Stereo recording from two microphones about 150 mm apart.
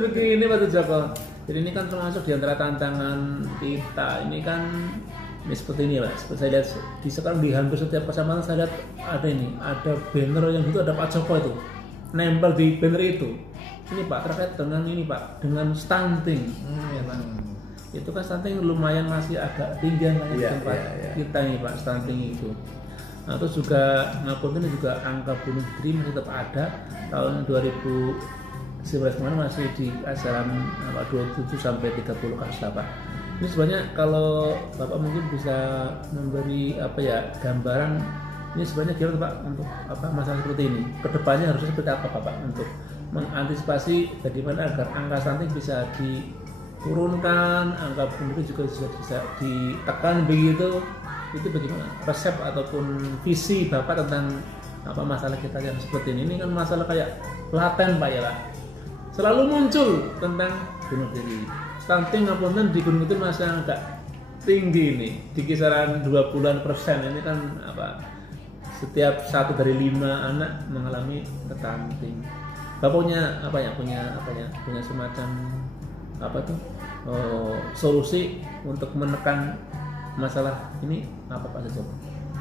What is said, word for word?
Seperti ini Pak Joko. Jadi ini kan termasuk di antara tantangan kita. Ini kan ini seperti ini Pak. Seperti saya lihat di sekarang di hampir setiap kecamatan saya lihat ada ini, ada banner yang itu ada Pak Joko itu. Nempel di banner itu. Ini Pak terkait dengan ini Pak, dengan stunting. Hmm, ya Pak. Itu kan stunting lumayan masih agak tinggi kan di yeah, tempat yeah, yeah. kita nih Pak, stunting itu. Nah, terus juga ngapunten juga angka bunuh diri masih tetap ada. Tahun dua ribu sebelas kemarin masih di kisaran dua puluh tujuh sampai tiga puluh kasus lah Pak. Ini sebenarnya kalau Bapak mungkin bisa memberi apa ya gambaran ini sebenarnya gimana Pak untuk apa masalah seperti ini. Kedepannya harusnya seperti apa Pak untuk mengantisipasi bagaimana agar angka stunting bisa diturunkan, angka bunuh diri juga bisa, bisa ditekan begitu. Itu bagaimana resep ataupun visi Bapak tentang apa masalah kita yang seperti ini. Ini kan masalah kayak laten Pak ya Pak, selalu muncul tentang bunuh diri. Stunting ngapunten di Gunung Kidul masih agak tinggi nih, di kisaran dua puluhan persen. Ini kan apa setiap satu dari lima anak mengalami stunting. Bapak punya apa ya punya apa ya punya semacam apa tuh oh, solusi untuk menekan masalah ini apa Pak Joko?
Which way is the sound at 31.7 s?
20° right (ahead or behind).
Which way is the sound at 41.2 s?
20° right (ahead or behind).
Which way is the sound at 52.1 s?
25° right (ahead or behind).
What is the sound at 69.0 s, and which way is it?
A man's voice, 25° right (ahead or behind).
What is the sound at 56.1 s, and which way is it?
Speech, 20° right (ahead or behind).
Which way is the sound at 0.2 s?
25° right (ahead or behind).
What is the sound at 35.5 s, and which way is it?
Speech, 30° right (ahead or behind).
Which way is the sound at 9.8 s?
25° right (ahead or behind).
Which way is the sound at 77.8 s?
25° right (ahead or behind).